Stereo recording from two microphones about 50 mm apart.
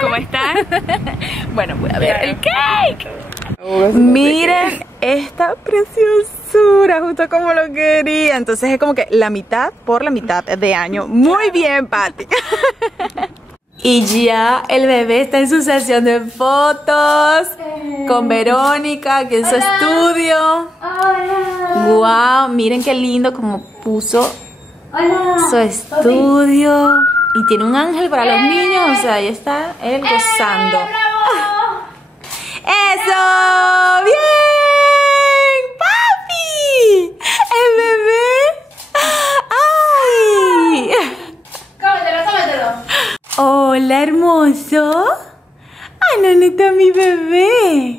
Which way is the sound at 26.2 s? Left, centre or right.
Centre.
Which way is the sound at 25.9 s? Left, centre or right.
Centre.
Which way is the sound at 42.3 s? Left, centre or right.
Centre.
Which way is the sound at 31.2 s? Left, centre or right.
Centre.